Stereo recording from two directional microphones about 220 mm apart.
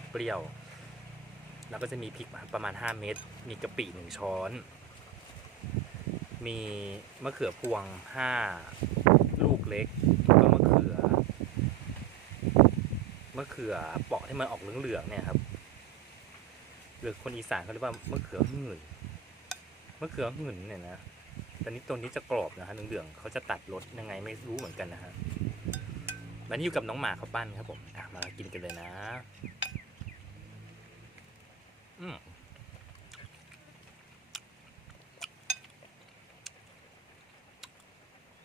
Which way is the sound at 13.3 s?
Centre (ahead or behind).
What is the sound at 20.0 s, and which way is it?
Speech, centre (ahead or behind).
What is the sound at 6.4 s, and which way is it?
Speech, 5° right (ahead or behind).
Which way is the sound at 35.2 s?
Centre (ahead or behind).